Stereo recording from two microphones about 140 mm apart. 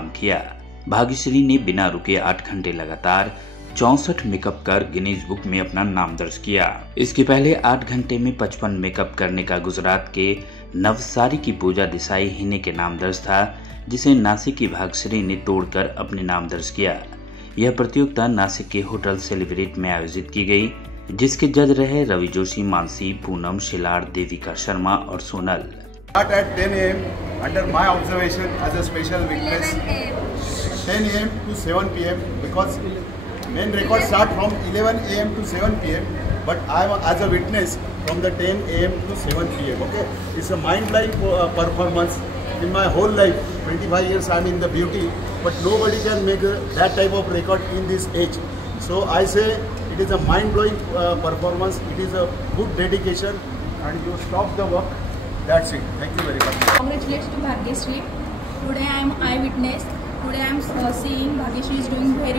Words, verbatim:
किया। भाग्यश्री ने बिना रुके आठ घंटे लगातार चौसठ मेकअप कर गिनीज बुक में अपना नाम दर्ज किया। इसके पहले आठ घंटे में पचपन मेकअप करने का गुजरात के नवसारी की पूजा देसाई हिने के नाम दर्ज था, जिसे नासिक की भाग्यश्री ने तोड़कर अपने नाम दर्ज किया। यह प्रतियोगिता नासिक के होटल सेलिब्रेट में आयोजित की गई, जिसके जज रहे रवि जोशी, मानसी, पूनम, शिलार, देविका शर्मा और Sonal. At ten A M under my observation as a special witness, ten A M to seven P M because main record start from eleven A M to seven P M, but I am as a witness from the ten A M to seven P M. Okay, it's a mind-blowing performance. In my whole life, twenty-five years I am in the beauty, but nobody can make that type of record in this age. So I say it is a mind-blowing uh, performance. It is a good dedication, and you stop the work. That's it. Thank you very much. Congratulations to Bhagyashree. Today I am eyewitness. Today I am uh, seeing Bhagyashree is doing very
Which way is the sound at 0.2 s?
30° left (ahead or behind).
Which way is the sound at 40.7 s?
15° left (ahead or behind).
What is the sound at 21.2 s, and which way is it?
Speech, 30° left (ahead or behind).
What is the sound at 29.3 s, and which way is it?
A man's voice, centre (ahead or behind).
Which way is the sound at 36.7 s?
20° left (ahead or behind).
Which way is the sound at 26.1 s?
5° left (ahead or behind).